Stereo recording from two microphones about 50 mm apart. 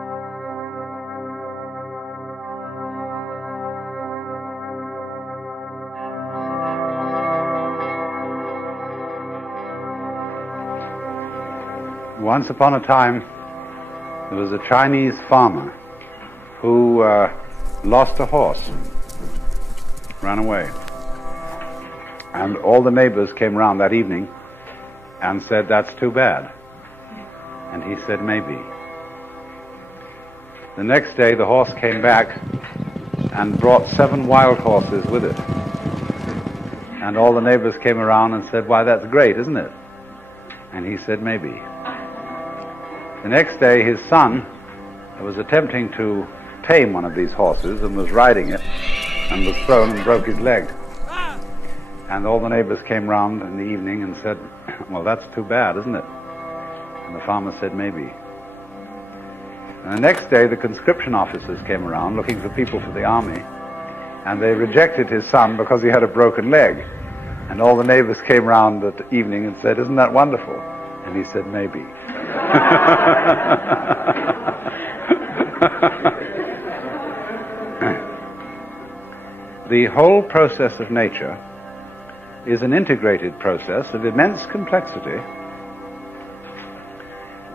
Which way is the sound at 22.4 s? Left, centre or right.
Left.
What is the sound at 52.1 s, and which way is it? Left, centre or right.
A man's voice, left.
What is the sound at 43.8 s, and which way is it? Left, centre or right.
A man's voice, left.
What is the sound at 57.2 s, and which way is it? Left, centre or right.
A man's voice, left.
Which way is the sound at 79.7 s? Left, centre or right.
Left.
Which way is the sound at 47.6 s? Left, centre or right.
Centre.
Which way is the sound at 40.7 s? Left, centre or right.
Left.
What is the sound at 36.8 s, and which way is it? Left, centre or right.
A man's voice, left.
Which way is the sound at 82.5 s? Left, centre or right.
Left.